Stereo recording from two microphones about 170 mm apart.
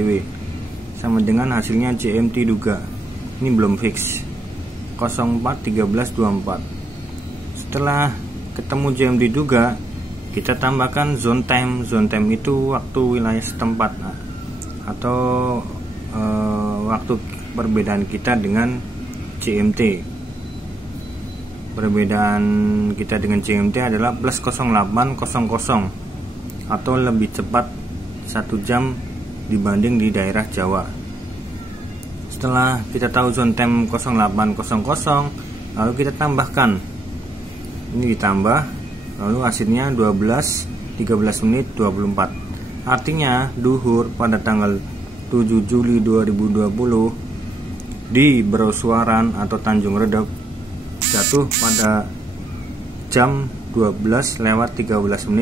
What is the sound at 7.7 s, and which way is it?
A man's voice, 15° right (ahead or behind).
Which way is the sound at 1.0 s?
15° right (ahead or behind).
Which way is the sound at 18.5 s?
10° right (ahead or behind).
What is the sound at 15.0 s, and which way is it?
A man's voice, 10° right (ahead or behind).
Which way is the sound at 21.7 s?
15° right (ahead or behind).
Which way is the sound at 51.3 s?
20° right (ahead or behind).